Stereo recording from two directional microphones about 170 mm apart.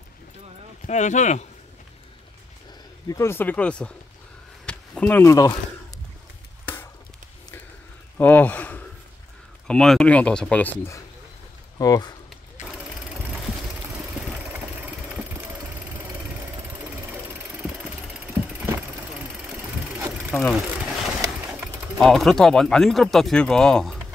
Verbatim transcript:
아, 괜찮아요. 미끄러졌어, 미끄러졌어. 콧노래 누르다가. 어, 간만에 소리 나다가 자빠졌습니다. 어. 잠깐만. 아, 그렇다. 많이, 많이 미끄럽다, 뒤에가.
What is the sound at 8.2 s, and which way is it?
Speech, 10° left (ahead or behind).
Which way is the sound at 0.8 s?
45° left (ahead or behind).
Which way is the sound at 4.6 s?
10° left (ahead or behind).